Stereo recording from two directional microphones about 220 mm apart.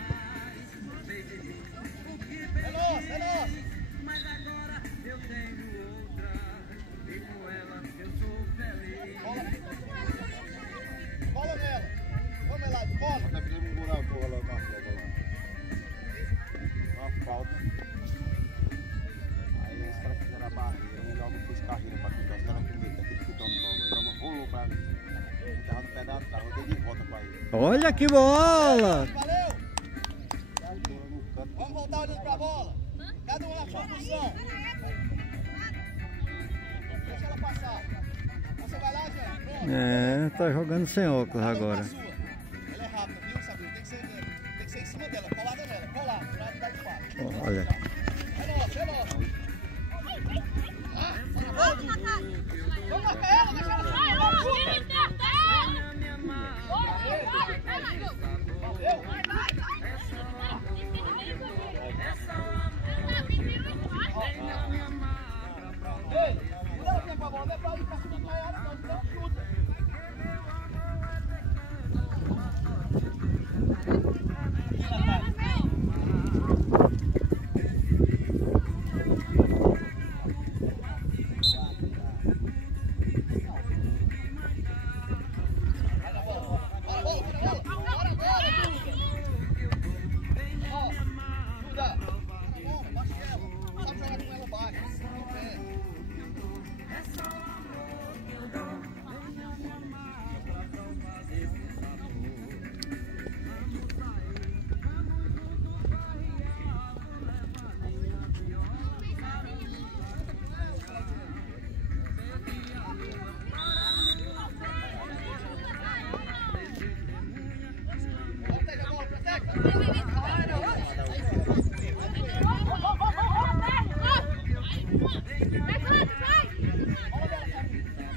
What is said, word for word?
É nosso, é nosso. Mas agora eu tenho outra, e com ela eu sou feliz. Cola, cola nela. Vamos lá, cola. Tá fazendo um buraco lá na falta lá. Uma falta. Aí os caras fizeram a barreira, e logo pus carreira pra ficar. Os caras com medo daquele fitão do pau. Então rolou pra mim. Ele tava no pé da trave, eu dei de volta pra ele. Olha que bola! Valeu! Vamos voltar olhando pra bola? Cada um na sua função. Deixa ela passar. Você vai lá, Jean? Pronto. É, tá jogando sem óculos agora. Ela é rápida, viu, Sabrina? Tem que ser, tem que ser em cima dela, colada nela, colada, pra dar espaço. Olha. É nosso, é nosso. Ah, vamos marcar ela, deixa ela sair. Ei, não dá tempo a bola, não é pra ir pra cima da área, não, não chuta.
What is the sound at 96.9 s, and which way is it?
Music, 35° left (ahead or behind).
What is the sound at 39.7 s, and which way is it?
Speech, 10° left (ahead or behind).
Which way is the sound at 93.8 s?
50° right (ahead or behind).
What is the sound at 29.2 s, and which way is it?
Music, 35° right (ahead or behind).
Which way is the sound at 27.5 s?
5° left (ahead or behind).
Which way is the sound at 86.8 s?
45° right (ahead or behind).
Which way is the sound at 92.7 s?
50° right (ahead or behind).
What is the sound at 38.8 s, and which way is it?
Speech, 35° right (ahead or behind).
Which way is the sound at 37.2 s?
35° right (ahead or behind).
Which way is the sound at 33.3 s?
35° right (ahead or behind).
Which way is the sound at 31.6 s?
35° right (ahead or behind).